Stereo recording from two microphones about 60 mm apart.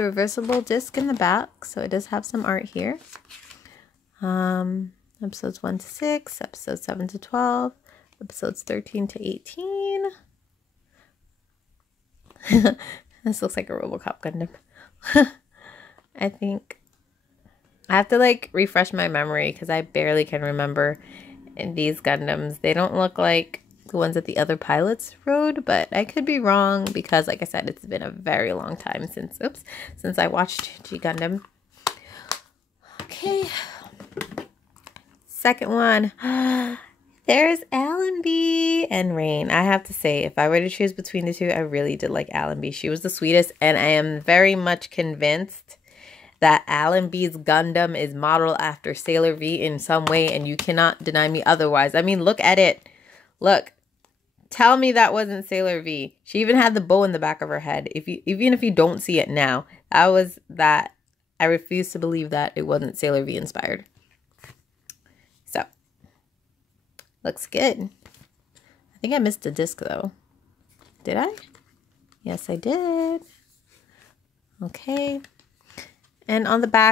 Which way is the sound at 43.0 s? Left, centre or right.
Left.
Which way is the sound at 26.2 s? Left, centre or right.
Left.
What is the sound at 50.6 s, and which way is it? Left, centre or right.
Speech, left.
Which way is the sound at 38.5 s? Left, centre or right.
Centre.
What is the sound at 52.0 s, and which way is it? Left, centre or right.
Speech, left.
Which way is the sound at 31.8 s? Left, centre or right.
Left.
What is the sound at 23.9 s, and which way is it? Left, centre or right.
Speech, left.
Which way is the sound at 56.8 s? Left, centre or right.
Left.